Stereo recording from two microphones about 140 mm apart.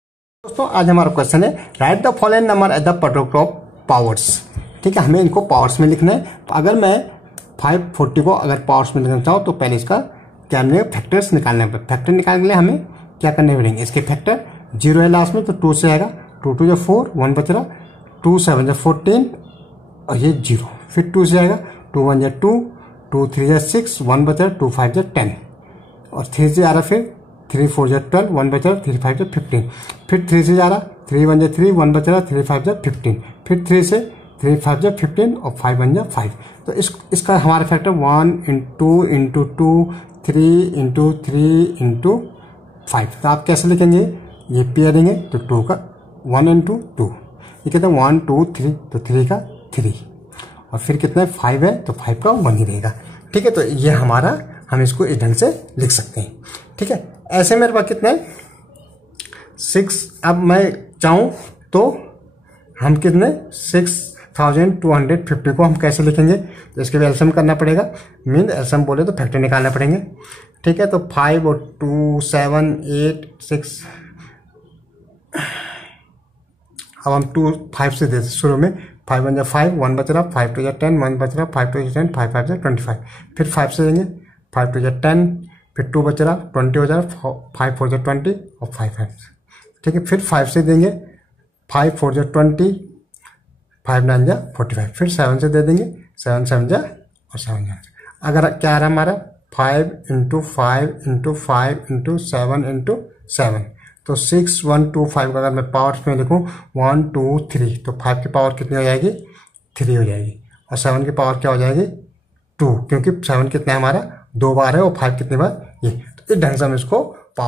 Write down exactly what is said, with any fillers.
दोस्तों आज हमारा क्वेश्चन है right the following number at the product of powers. ठीक है, हमें इनको पावर्स में लिखना है। अगर मैं फाइव फोर्टी को अगर पावर्स में लिखना चाहूँ तो पहले इसका क्या में फैक्टर्स निकालने पर फैक्टर निकालने के लिए हमें क्या करने पड़ेंगे। इसके फैक्टर जीरो है लास्ट में तो टू से आएगा, टू टू जो फोर, वन बच रहा, टू सेवन जो फोर्टीन और ये जीरो, फिर टू से आएगा, टू वन जो टू, टू थ्री जो सिक्स, वन बच रहा, टू फाइव जो टेन और थ्री से आ रहा, फिर थ्री फोर जो ट्वेल्व, वन बच रहा, थ्री फाइव जो फिफ्टीन, फिर थ्री से जा रहा, थ्री वन जो थ्री, वन बच रहा, थ्री फाइव जो फिफ्टीन, फिर थ्री से थ्री फाइव जो फिफ्टीन और फाइव वन जो फाइव। तो इस इसका हमारा factor one into into two, three into three into five. तो आप कैसे लिखेंगे, ये पेयरिंग है तो टू का वन इंटू टू, ये कहते हैं वन टू थ्री तो थ्री का थ्री और फिर कितना है फाइव है तो फाइव का वन ही रहेगा। ठीक है, तो ये हमारा हम इसको इस ढंग से लिख सकते हैं। ठीक है, ऐसे मेरे पास कितना है सिक्स। अब मैं चाहूँ तो हम कितने six thousand two hundred fifty को हम कैसे लिखेंगे, तो इसके लिए एलसीएम करना पड़ेगा। मीन एलसीएम बोले तो फैक्टर निकालना पड़ेंगे। ठीक है, तो फाइव और टू सेवन एट सिक्स। अब हम टू फाइव से देते शुरू में, फाइव वन जा फाइव, वन बच रहा, फाइव टू जा टेन, वन बच रहा, फाइव टू जा टेन, फाइव फाइव जा ट्वेंटी फाइव, फिर फाइव से देंगे, फाइव टू जा टेन, फिर टू बच रहा, ट्वेंटी हो जा रहा, फाइव फोर जा ट्वेंटी और फाइव फाइव। ठीक है, फिर फाइव से देंगे, फाइव फोर जा ट्वेंटी, फाइव नाइन जा फोर्टी फाइव, फिर सेवन से दे देंगे, सेवन सेवन जा और सेवन जा। अगर क्या आ रहा हमारा five into five into five into seven into seven, तो सिक्स वन टू फाइव का अगर मैं पावर्स में लिखूँ वन टू थ्री तो फाइव की पावर कितनी हो जाएगी, थ्री हो जाएगी और सेवन की पावर क्या हो जाएगी, टू, क्योंकि सेवन कितना है हमारा दो बार है और फाइव कितनी बार ये। तो इस ढंग से हम इसको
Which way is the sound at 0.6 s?
10° left (ahead or behind).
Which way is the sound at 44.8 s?
30° left (ahead or behind).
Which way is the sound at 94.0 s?
10° left (ahead or behind).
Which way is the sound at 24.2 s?
35° left (ahead or behind).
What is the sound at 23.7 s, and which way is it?
Speech, 25° left (ahead or behind).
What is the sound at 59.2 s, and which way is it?
Speech, 5° left (ahead or behind).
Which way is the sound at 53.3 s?
10° left (ahead or behind).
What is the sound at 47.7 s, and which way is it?
Speech, 25° left (ahead or behind).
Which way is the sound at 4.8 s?
30° left (ahead or behind).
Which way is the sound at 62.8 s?
10° left (ahead or behind).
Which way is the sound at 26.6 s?
35° left (ahead or behind).